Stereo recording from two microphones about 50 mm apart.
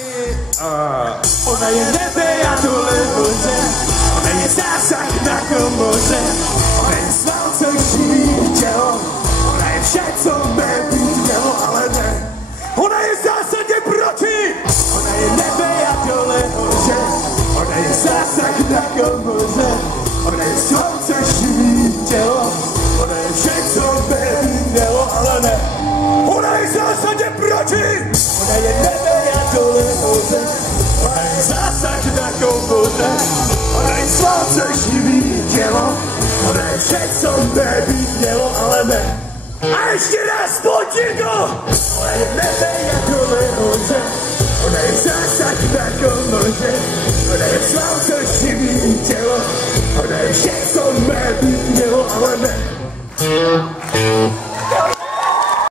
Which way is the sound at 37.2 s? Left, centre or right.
Left.